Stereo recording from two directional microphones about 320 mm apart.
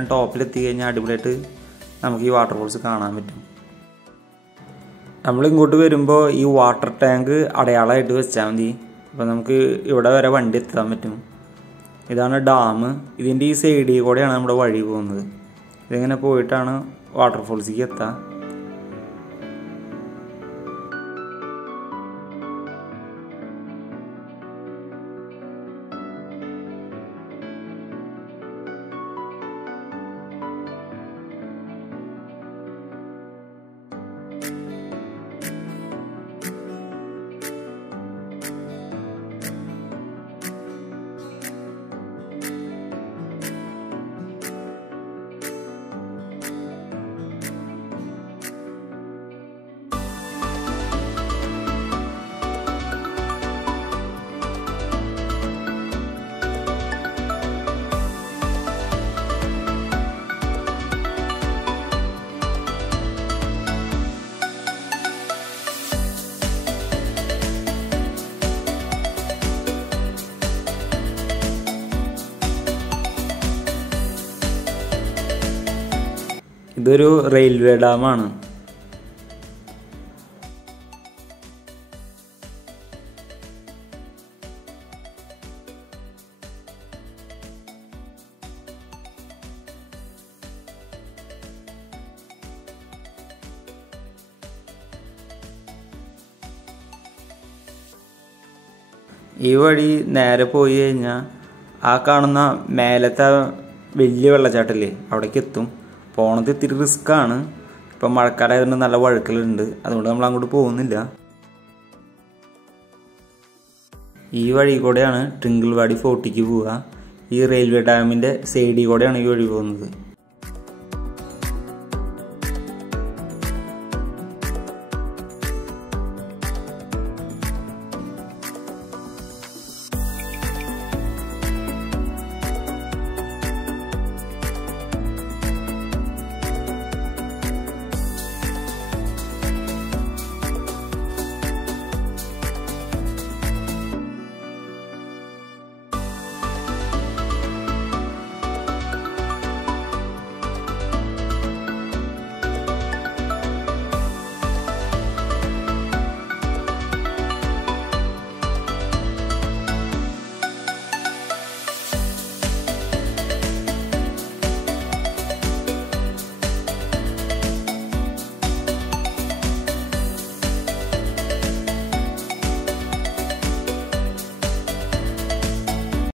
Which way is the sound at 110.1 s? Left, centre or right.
Centre.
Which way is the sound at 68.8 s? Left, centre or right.
Centre.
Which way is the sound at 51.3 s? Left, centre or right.
Centre.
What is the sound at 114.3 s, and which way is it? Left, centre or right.
Speech, centre.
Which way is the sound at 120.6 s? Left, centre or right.
Centre.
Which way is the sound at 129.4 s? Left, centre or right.
Centre.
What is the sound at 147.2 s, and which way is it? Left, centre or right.
Music, centre.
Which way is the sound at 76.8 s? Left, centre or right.
Centre.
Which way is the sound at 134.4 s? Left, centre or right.
Centre.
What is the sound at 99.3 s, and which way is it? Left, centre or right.
Speech, centre.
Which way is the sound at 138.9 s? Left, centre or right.
Centre.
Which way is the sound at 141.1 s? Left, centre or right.
Centre.